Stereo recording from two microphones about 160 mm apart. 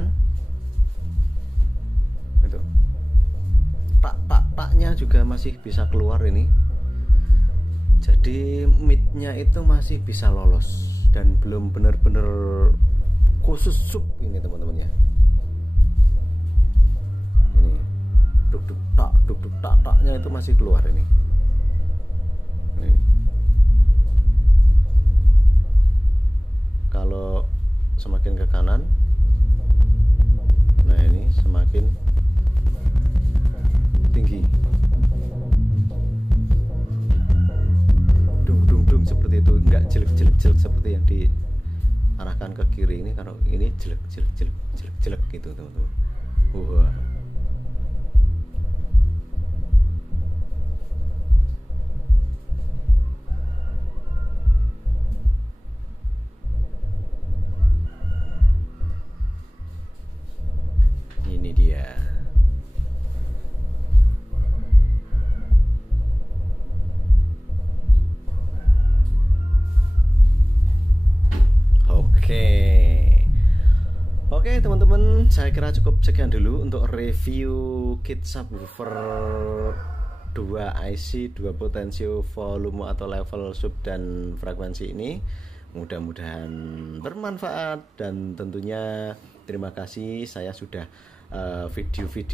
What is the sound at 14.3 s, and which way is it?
A man's voice, 25° left (ahead or behind).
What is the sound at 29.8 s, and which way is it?
Throbbing, centre (ahead or behind).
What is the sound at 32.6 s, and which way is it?
Music, centre (ahead or behind).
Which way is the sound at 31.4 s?
Centre (ahead or behind).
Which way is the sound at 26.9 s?
5° left (ahead or behind).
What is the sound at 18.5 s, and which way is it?
Speech, 15° left (ahead or behind).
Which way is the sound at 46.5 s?
Centre (ahead or behind).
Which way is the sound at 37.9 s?
Centre (ahead or behind).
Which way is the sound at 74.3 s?
Centre (ahead or behind).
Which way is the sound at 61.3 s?
10° left (ahead or behind).